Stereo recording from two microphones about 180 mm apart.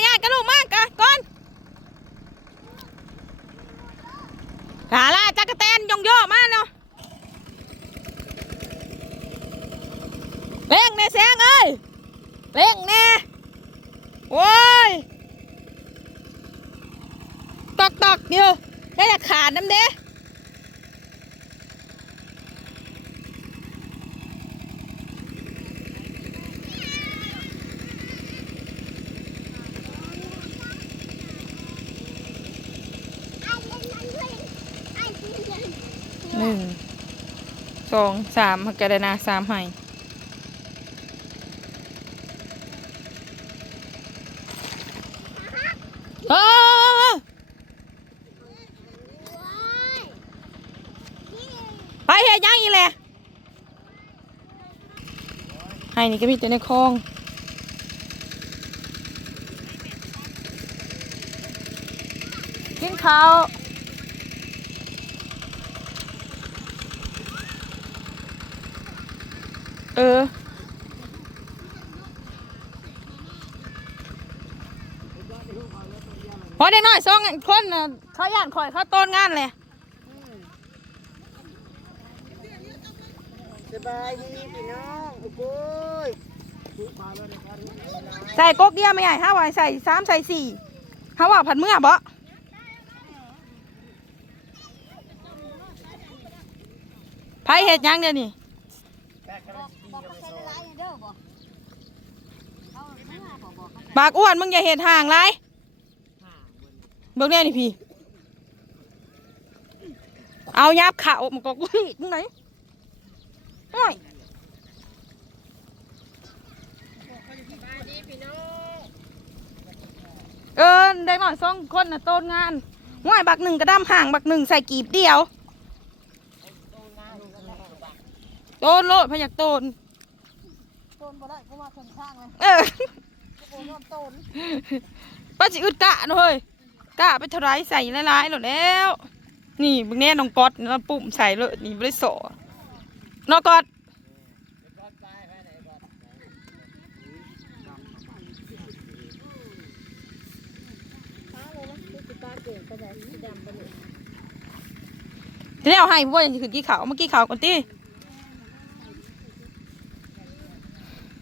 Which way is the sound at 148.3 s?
65° right (ahead or behind).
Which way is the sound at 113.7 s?
10° left (ahead or behind).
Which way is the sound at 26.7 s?
55° right (ahead or behind).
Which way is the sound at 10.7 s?
25° right (ahead or behind).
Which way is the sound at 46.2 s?
20° left (ahead or behind).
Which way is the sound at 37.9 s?
10° right (ahead or behind).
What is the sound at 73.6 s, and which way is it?
Vehicle, 20° right (ahead or behind).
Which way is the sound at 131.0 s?
25° right (ahead or behind).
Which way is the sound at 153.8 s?
65° right (ahead or behind).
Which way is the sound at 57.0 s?
45° right (ahead or behind).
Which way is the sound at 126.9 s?
15° right (ahead or behind).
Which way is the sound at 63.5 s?
70° right (ahead or behind).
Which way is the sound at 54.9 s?
50° right (ahead or behind).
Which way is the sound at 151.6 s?
80° right.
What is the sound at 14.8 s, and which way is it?
Vehicle, 5° left (ahead or behind).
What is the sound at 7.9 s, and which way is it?
Vehicle, 60° right (ahead or behind).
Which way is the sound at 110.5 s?
10° right (ahead or behind).